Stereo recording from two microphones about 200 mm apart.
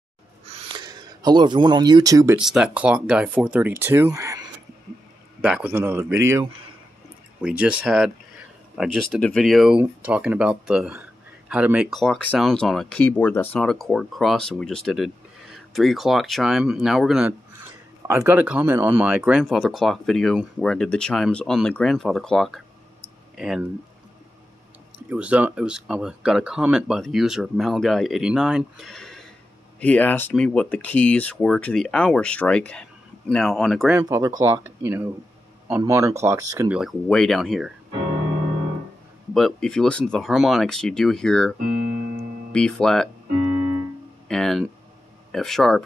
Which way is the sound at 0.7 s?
20° right (ahead or behind).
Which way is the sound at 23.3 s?
Centre (ahead or behind).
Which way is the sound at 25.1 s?
5° right (ahead or behind).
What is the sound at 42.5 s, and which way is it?
Speech, 5° left (ahead or behind).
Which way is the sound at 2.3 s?
5° right (ahead or behind).